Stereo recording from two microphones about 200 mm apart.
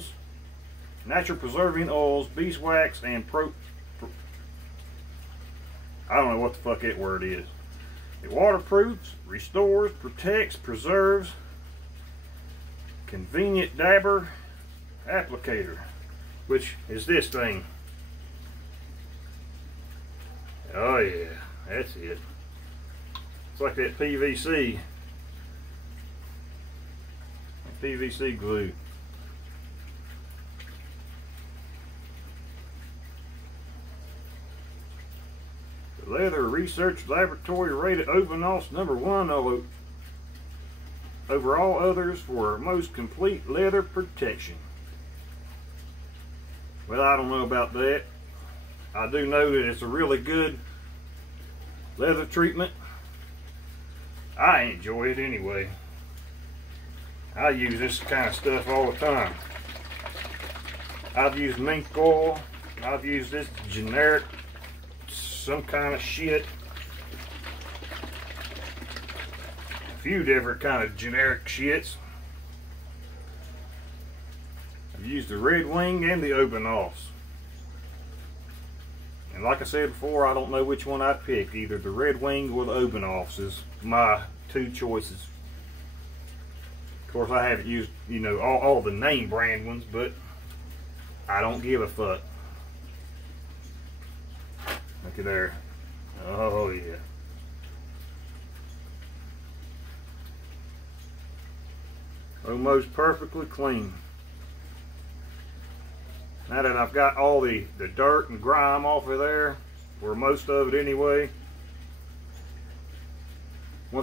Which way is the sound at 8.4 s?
15° left (ahead or behind).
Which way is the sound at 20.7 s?
10° left (ahead or behind).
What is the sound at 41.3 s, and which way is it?
Speech, 15° left (ahead or behind).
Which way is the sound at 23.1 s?
10° left (ahead or behind).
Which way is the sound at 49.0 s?
10° left (ahead or behind).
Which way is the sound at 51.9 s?
15° left (ahead or behind).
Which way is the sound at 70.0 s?
5° left (ahead or behind).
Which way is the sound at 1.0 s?
15° left (ahead or behind).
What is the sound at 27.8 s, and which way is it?
Speech, 15° left (ahead or behind).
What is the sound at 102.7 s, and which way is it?
Speech, 15° left (ahead or behind).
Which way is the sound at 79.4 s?
10° left (ahead or behind).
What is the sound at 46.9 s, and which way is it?
Speech, 15° left (ahead or behind).